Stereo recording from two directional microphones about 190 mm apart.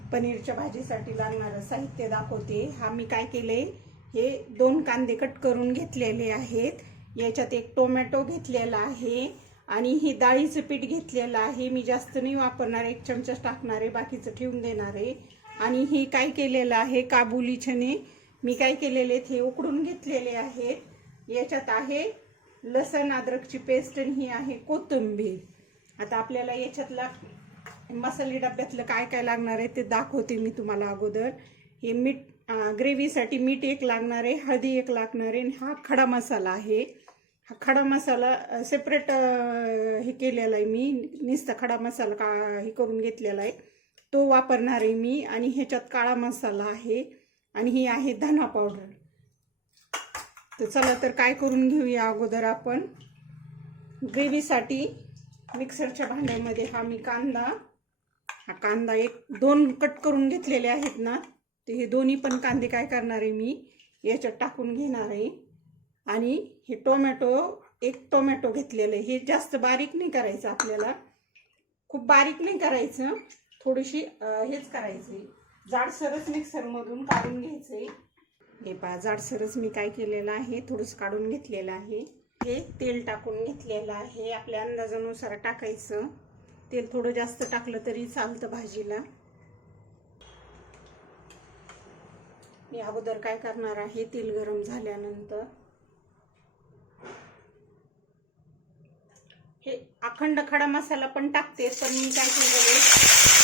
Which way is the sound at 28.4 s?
60° right (ahead or behind).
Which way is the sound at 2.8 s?
60° right (ahead or behind).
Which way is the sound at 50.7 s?
60° right (ahead or behind).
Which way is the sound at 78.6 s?
60° right (ahead or behind).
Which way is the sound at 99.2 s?
60° right (ahead or behind).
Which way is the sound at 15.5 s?
60° right (ahead or behind).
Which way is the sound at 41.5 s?
60° right (ahead or behind).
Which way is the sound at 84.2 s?
55° right (ahead or behind).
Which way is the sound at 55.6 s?
60° right (ahead or behind).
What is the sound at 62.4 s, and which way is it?
Speech, 60° right (ahead or behind).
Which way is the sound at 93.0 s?
60° right (ahead or behind).